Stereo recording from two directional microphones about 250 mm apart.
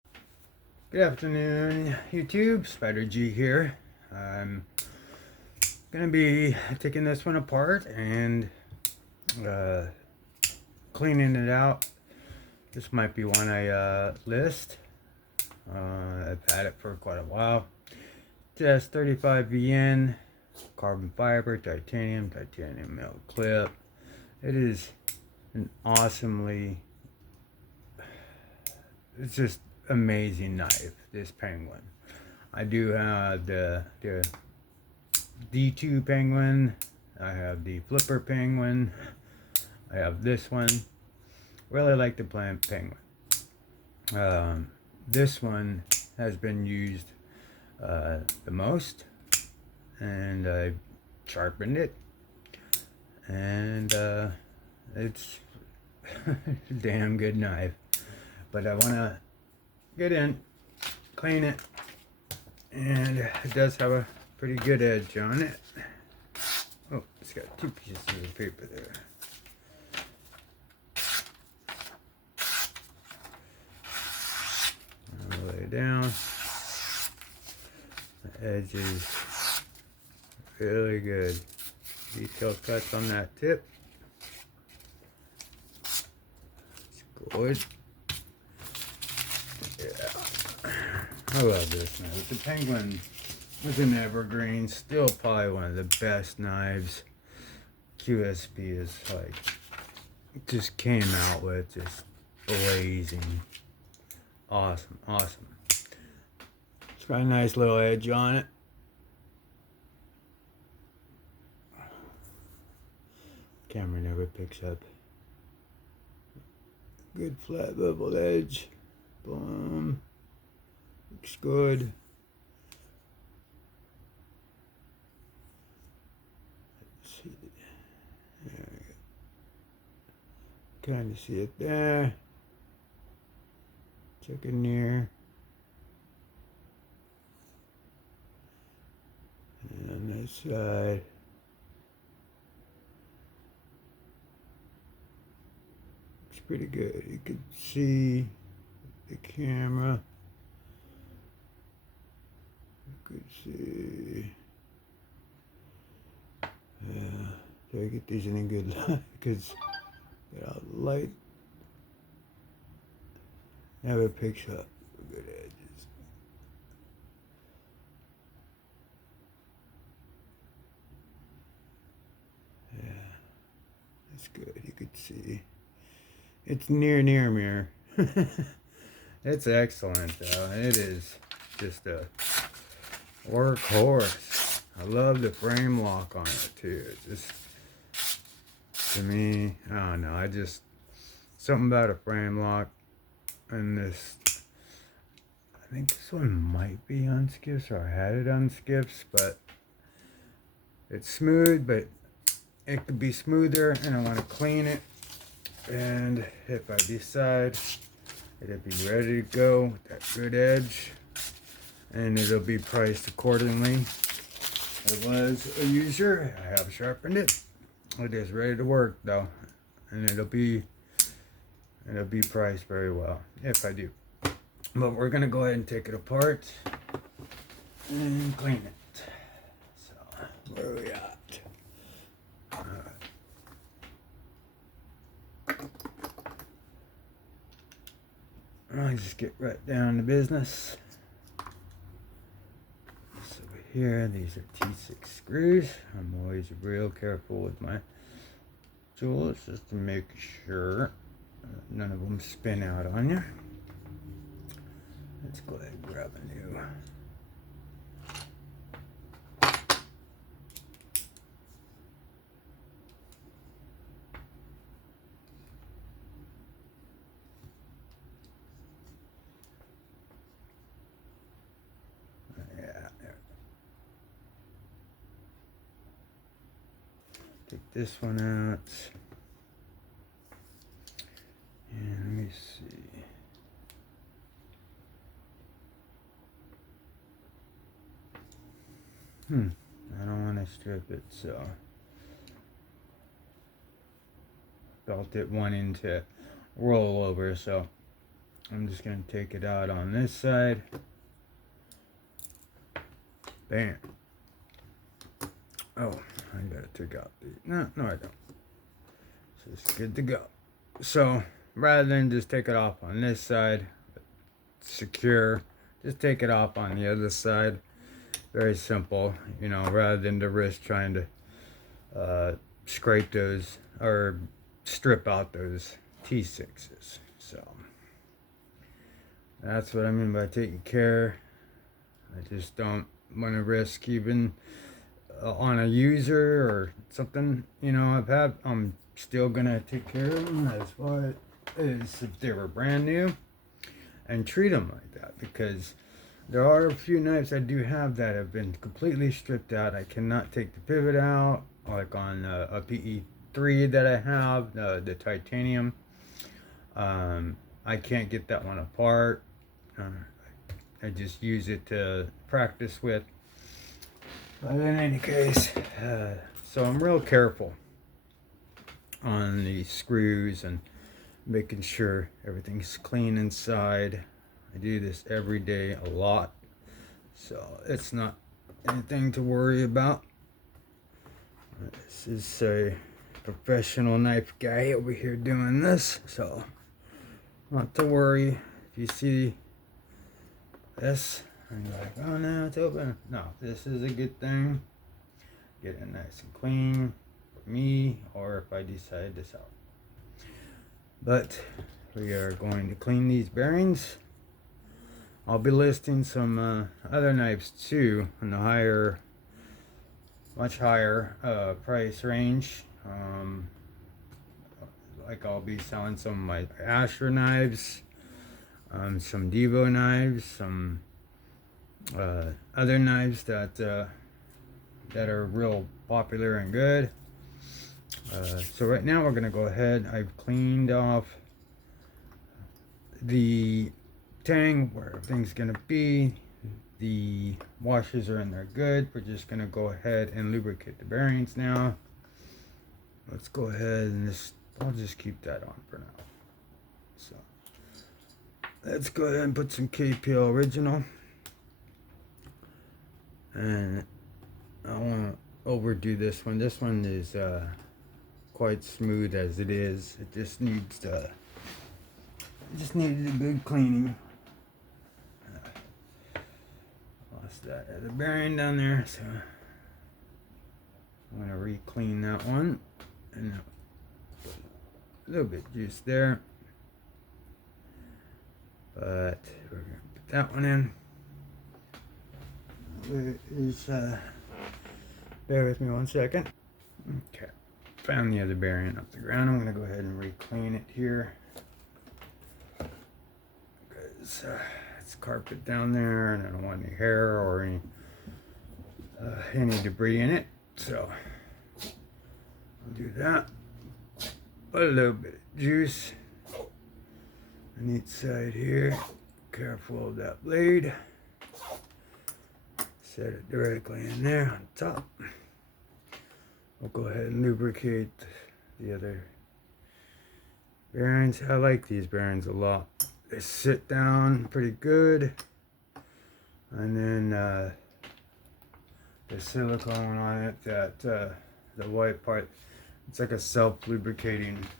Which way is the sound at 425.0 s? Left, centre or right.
Left.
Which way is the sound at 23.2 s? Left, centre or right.
Left.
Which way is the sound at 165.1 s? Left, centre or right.
Left.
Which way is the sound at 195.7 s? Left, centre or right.
Left.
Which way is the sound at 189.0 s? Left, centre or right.
Left.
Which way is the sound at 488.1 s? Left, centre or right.
Left.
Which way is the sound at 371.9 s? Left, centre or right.
Left.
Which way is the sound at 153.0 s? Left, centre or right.
Left.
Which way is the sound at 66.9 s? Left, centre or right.
Left.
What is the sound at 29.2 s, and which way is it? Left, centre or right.
Speech, left.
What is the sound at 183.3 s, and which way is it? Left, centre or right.
Speech, left.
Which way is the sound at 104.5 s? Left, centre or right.
Left.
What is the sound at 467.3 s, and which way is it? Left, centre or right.
Speech, left.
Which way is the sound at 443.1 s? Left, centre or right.
Left.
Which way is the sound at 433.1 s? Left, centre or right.
Left.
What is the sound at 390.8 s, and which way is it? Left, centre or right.
Speech, left.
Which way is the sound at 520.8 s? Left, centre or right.
Left.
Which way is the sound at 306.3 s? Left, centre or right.
Left.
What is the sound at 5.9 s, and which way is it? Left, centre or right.
Speech, left.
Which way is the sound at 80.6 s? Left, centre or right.
Left.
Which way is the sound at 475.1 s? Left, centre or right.
Left.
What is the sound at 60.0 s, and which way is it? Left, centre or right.
Speech, left.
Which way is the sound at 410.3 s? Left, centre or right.
Left.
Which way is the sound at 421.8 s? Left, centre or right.
Left.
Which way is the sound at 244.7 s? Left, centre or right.
Left.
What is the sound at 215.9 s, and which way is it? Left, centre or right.
Speech, left.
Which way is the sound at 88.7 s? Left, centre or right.
Centre.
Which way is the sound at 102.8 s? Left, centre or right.
Left.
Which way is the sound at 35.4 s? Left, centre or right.
Left.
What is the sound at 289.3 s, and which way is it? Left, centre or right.
Speech, left.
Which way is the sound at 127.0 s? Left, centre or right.
Left.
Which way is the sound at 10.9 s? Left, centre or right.
Left.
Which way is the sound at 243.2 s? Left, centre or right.
Left.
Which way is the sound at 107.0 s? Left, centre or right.
Left.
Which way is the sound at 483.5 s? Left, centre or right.
Left.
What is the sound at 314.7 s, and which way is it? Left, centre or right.
Speech, left.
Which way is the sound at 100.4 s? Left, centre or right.
Left.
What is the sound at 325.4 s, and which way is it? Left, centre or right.
Speech, left.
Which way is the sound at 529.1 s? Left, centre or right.
Left.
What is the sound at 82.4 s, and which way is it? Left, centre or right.
Rub, left.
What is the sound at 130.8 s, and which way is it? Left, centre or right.
Speech, left.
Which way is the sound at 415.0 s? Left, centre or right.
Left.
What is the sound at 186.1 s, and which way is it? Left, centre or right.
Speech, left.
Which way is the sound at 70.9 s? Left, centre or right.
Centre.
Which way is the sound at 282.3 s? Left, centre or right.
Left.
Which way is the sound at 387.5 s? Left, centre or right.
Left.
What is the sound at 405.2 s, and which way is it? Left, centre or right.
Speech, left.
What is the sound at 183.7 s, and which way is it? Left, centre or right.
Speech, left.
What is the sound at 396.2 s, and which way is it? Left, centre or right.
Speech, left.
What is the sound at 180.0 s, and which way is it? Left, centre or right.
Speech, left.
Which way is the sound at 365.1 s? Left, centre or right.
Left.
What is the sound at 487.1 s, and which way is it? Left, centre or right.
Speech, left.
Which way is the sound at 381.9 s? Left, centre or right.
Left.